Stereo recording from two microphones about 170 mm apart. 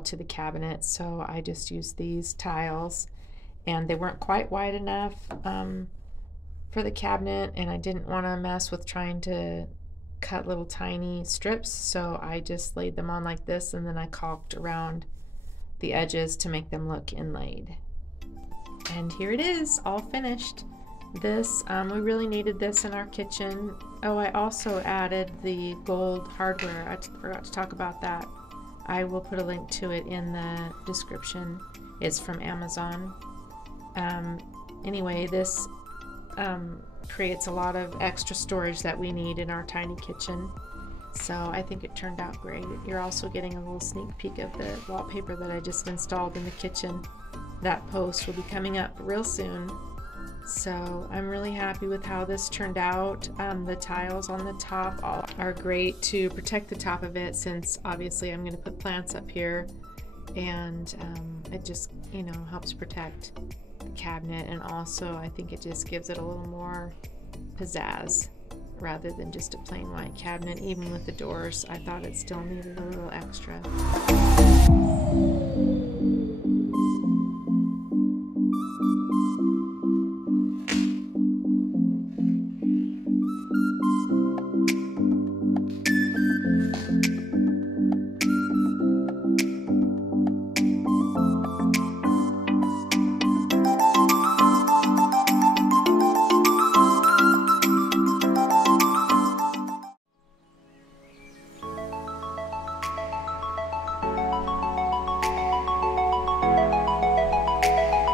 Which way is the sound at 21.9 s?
15° left (ahead or behind).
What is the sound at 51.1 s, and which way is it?
Speech, 15° left (ahead or behind).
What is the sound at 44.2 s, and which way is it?
Speech, 15° left (ahead or behind).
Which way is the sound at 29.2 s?
15° left (ahead or behind).